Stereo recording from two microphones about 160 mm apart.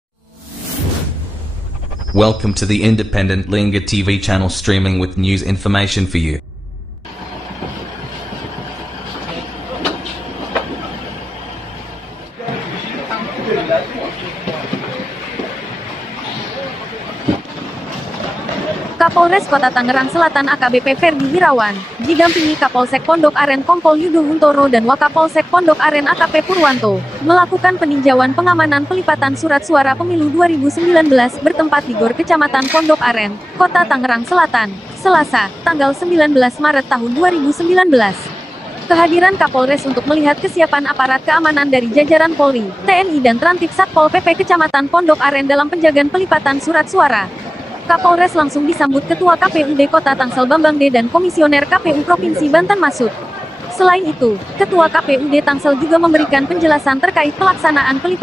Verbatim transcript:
Welcome to the Independent Linga T V channel, streaming with news information for you. Kapolres Kota Tangerang Selatan A K B P Ferdi Wirawan, didampingi Kapolsek Pondok Aren Kompol Yudo Huntoro dan Wakapolsek Pondok Aren A K P Purwanto, melakukan peninjauan pengamanan pelipatan surat suara pemilu dua ribu sembilan belas bertempat di Gor Kecamatan Pondok Aren, Kota Tangerang Selatan, Selasa, tanggal sembilan belas Maret tahun dua ribu sembilan belas. Kehadiran Kapolres untuk melihat kesiapan aparat keamanan dari jajaran Polri, T N I dan Trantik Satpol P P Kecamatan Pondok Aren dalam penjagaan pelipatan surat suara. Kapolres langsung disambut Ketua K P U D Kota Tangsel Bambang D dan Komisioner K P U Provinsi Banten Masud. Selain itu, Ketua K P U D Tangsel juga memberikan penjelasan terkait pelaksanaan pelipatan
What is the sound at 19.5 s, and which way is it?
Speech, centre (ahead or behind).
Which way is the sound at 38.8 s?
Centre (ahead or behind).